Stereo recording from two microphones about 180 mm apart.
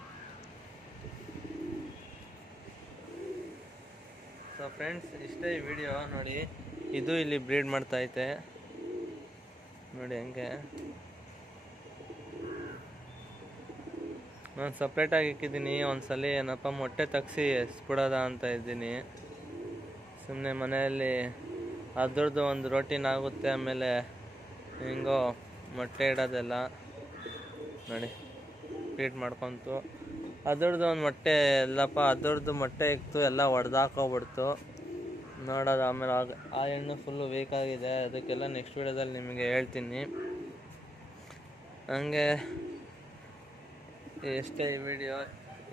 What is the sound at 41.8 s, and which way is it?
Speech, centre (ahead or behind).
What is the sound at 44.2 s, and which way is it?
Speech, 5° right (ahead or behind).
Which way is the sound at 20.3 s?
5° right (ahead or behind).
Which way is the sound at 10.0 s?
Centre (ahead or behind).